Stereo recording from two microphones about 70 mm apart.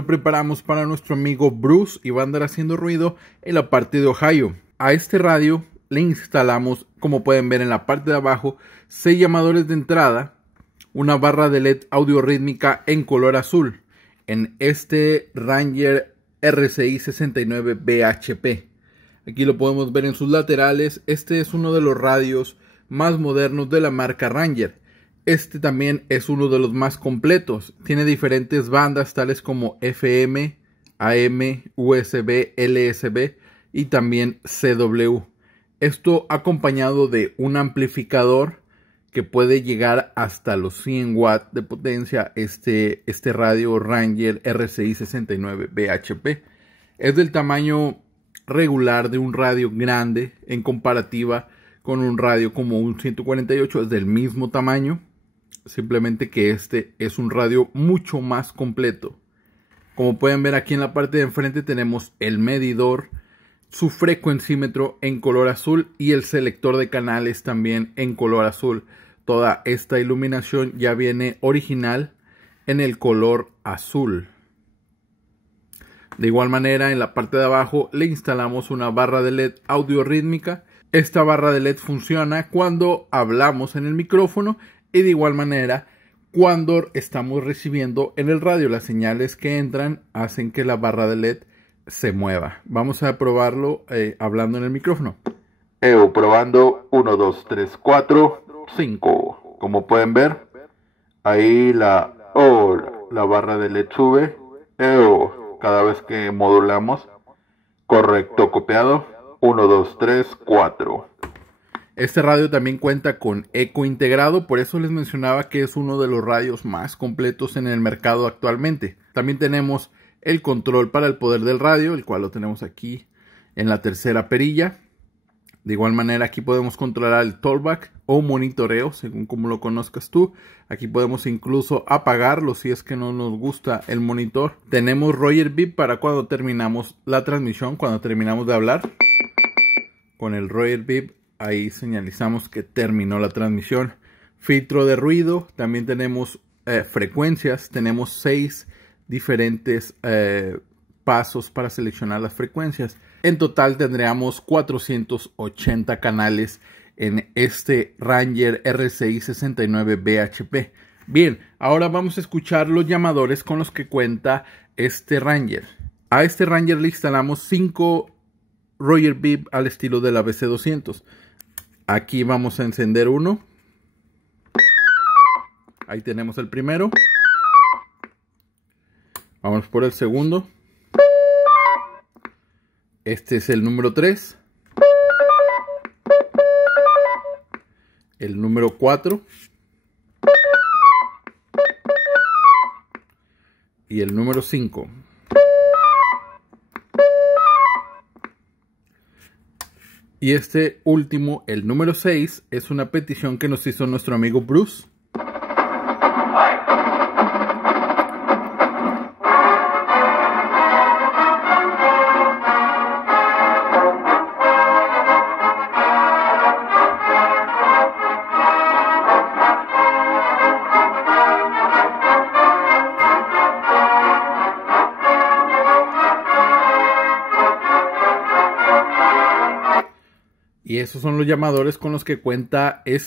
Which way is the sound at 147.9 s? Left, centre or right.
Right.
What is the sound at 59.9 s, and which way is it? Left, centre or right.
Speech, right.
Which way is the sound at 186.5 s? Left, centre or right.
Centre.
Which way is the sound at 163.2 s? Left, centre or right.
Right.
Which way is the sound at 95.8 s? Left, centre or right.
Right.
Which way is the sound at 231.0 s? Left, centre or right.
Right.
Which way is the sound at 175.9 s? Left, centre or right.
Right.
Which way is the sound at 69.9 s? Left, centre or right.
Right.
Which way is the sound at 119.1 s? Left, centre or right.
Right.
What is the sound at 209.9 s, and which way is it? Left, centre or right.
Music, centre.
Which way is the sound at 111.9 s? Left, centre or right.
Right.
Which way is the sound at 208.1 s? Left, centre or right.
Centre.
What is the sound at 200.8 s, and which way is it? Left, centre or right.
Speech, right.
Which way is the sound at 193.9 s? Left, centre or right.
Right.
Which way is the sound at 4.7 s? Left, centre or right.
Right.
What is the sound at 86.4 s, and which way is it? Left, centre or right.
A man's voice, centre.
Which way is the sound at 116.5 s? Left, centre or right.
Right.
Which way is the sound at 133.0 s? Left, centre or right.
Right.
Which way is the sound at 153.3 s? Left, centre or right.
Right.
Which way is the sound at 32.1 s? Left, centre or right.
Centre.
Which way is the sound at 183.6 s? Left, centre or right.
Right.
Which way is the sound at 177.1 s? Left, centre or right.
Right.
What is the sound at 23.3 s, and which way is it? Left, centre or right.
Speech, right.